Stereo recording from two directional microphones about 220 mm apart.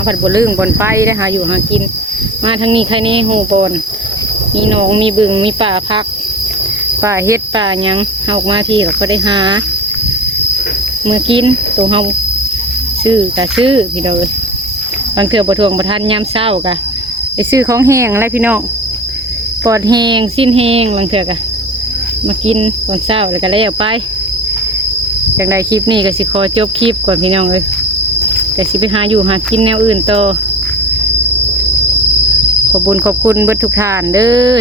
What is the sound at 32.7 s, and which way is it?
Speech, 5° right (ahead or behind).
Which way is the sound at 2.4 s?
25° right (ahead or behind).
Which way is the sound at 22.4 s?
25° right (ahead or behind).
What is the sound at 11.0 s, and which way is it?
Cricket, 25° right (ahead or behind).